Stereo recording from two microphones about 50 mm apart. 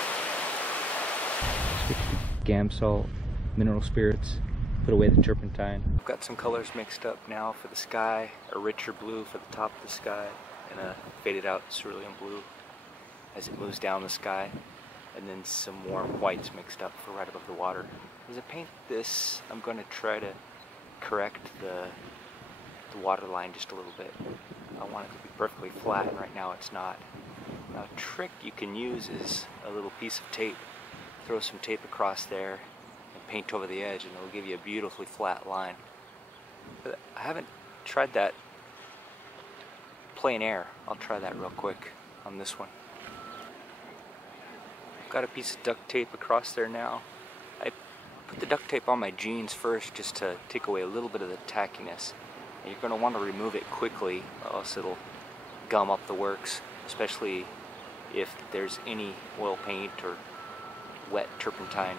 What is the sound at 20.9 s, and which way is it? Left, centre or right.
Speech, left.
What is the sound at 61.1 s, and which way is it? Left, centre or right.
Speech, centre.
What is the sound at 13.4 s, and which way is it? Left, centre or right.
Speech, left.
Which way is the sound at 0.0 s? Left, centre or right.
Left.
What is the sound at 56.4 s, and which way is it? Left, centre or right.
Speech, centre.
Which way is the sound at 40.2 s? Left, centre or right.
Centre.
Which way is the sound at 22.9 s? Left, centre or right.
Left.